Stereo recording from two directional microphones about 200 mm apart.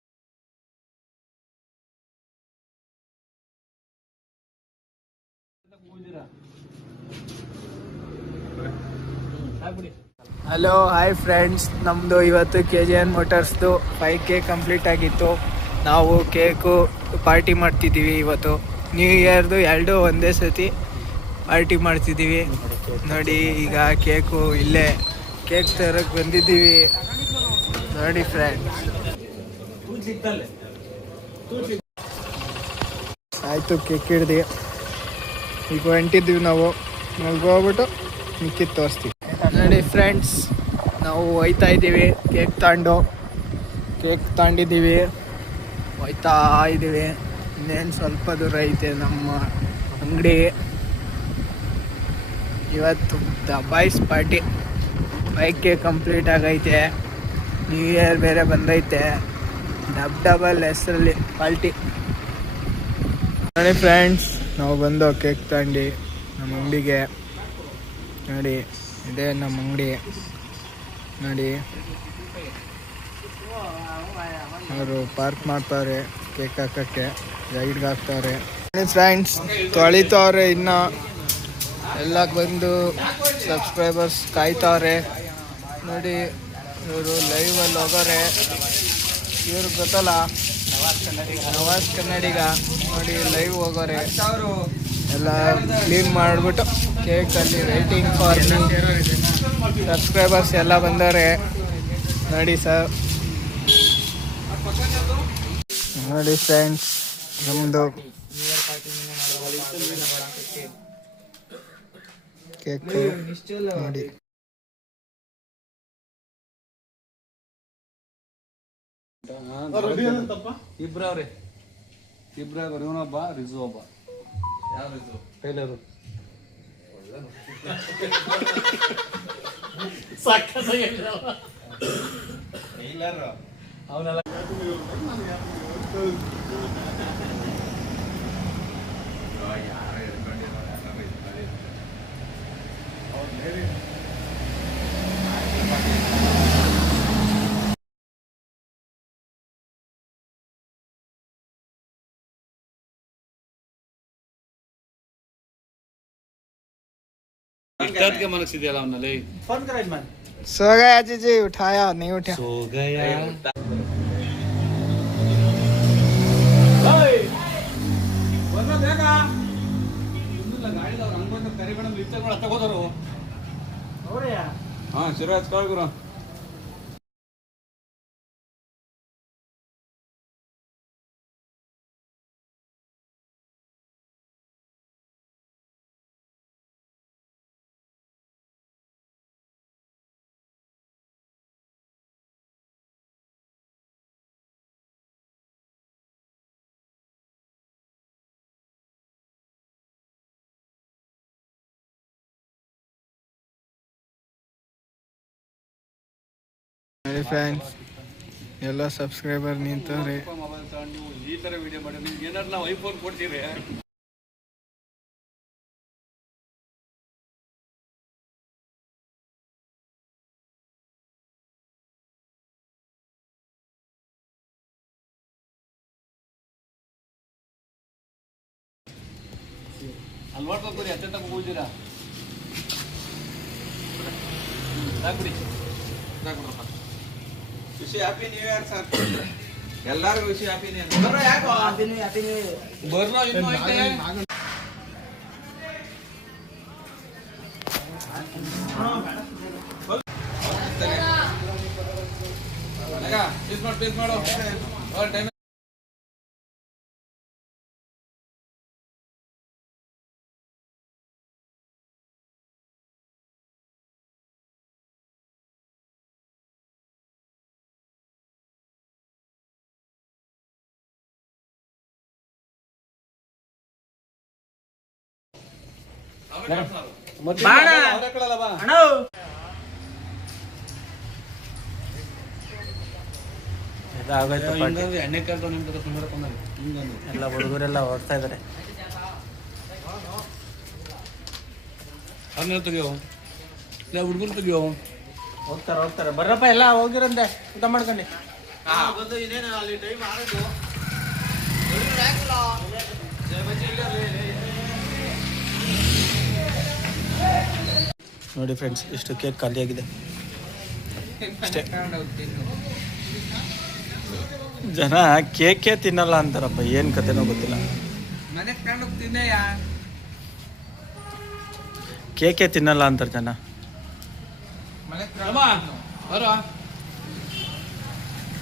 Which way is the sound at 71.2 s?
5° left (ahead or behind).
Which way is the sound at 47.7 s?
15° right (ahead or behind).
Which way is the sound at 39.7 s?
Centre (ahead or behind).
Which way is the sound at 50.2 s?
10° right (ahead or behind).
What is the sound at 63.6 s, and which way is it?
Speech, centre (ahead or behind).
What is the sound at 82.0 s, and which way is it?
Speech, centre (ahead or behind).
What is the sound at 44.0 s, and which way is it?
Speech, 20° right (ahead or behind).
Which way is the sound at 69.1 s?
5° left (ahead or behind).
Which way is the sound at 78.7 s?
15° right (ahead or behind).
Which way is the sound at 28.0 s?
5° left (ahead or behind).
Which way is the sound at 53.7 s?
Centre (ahead or behind).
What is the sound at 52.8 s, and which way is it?
Speech, 10° right (ahead or behind).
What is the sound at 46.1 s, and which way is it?
Speech, centre (ahead or behind).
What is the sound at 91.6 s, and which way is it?
Speech, 5° left (ahead or behind).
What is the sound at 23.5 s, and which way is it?
Speech, 5° left (ahead or behind).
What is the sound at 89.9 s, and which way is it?
Speech, 5° left (ahead or behind).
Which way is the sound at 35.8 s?
15° left (ahead or behind).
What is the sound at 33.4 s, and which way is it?
Speech, 10° right (ahead or behind).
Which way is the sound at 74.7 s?
10° left (ahead or behind).